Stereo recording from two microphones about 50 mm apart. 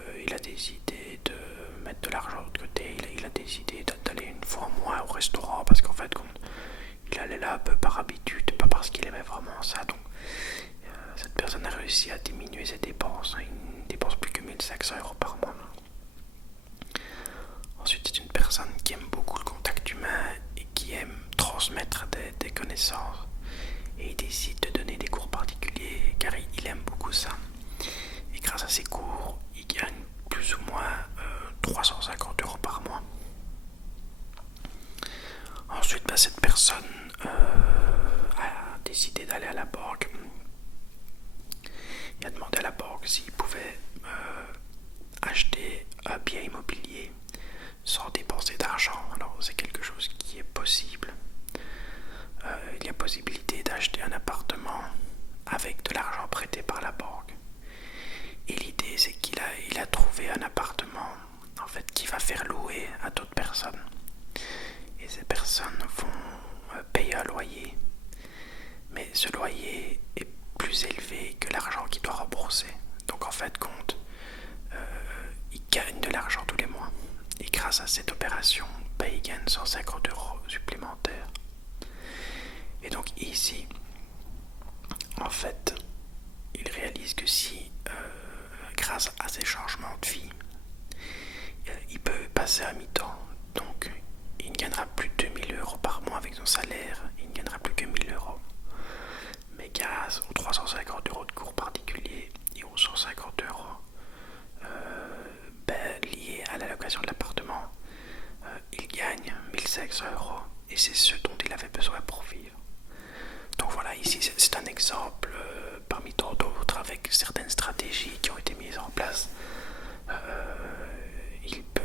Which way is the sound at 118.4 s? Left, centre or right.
Centre.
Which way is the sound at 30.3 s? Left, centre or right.
Right.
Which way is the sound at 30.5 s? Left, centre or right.
Centre.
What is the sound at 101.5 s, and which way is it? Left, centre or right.
Whispering, centre.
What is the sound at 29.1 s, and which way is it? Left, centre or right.
Speech, right.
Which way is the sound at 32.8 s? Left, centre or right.
Right.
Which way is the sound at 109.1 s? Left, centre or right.
Centre.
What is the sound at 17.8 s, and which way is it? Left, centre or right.
Speech, centre.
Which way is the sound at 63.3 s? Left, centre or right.
Centre.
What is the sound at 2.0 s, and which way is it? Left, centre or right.
Speech, centre.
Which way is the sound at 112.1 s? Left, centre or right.
Right.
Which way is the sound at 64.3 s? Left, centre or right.
Centre.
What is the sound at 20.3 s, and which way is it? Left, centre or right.
Whispering, centre.